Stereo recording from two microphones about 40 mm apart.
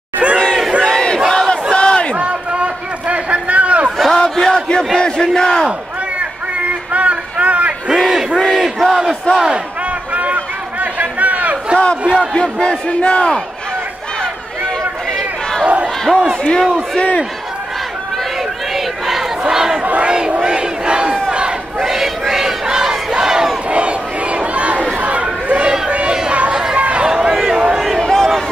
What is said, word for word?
Free, free Palestine! Stop the occupation now! Stop the occupation now! Free, free Palestine! Free, free Palestine! Stop the occupation now! Stop the occupation now! Bush, you'll see! Free, free Palestine! Free, free Palestine! Free, free Palestine! Free, free Palestine! Free, free Palestine!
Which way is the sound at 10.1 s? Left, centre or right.
Right.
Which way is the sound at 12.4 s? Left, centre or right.
Left.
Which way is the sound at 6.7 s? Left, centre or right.
Right.